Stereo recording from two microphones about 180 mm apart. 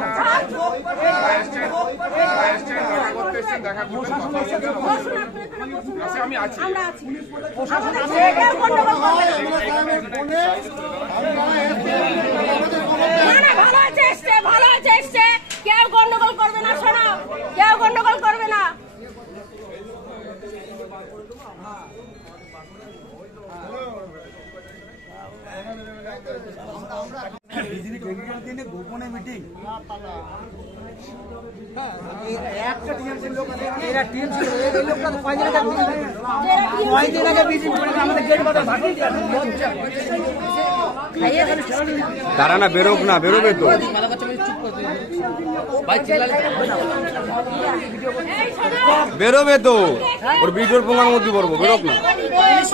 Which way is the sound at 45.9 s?
35° left (ahead or behind).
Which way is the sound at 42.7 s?
15° left (ahead or behind).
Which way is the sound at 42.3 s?
Centre (ahead or behind).